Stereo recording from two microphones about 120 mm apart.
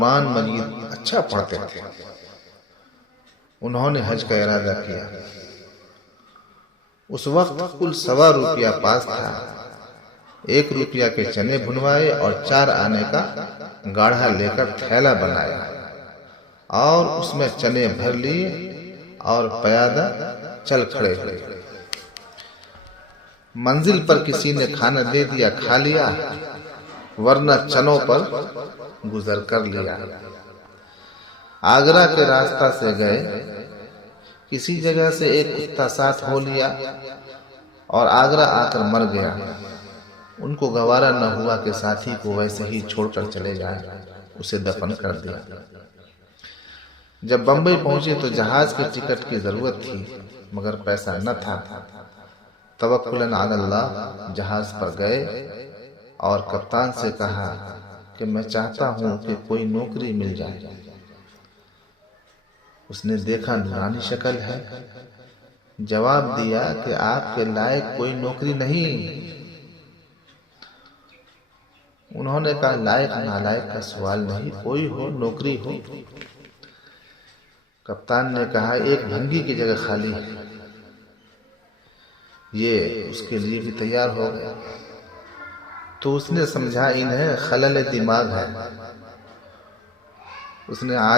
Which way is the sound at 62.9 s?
35° left (ahead or behind).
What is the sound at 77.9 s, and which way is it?
A man's voice, 40° left (ahead or behind).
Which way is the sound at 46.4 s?
40° left (ahead or behind).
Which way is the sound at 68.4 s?
35° left (ahead or behind).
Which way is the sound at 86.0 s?
35° left (ahead or behind).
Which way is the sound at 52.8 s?
35° left (ahead or behind).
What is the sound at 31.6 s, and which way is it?
A man's voice, 40° left (ahead or behind).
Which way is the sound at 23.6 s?
40° left (ahead or behind).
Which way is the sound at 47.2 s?
35° left (ahead or behind).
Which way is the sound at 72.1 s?
35° left (ahead or behind).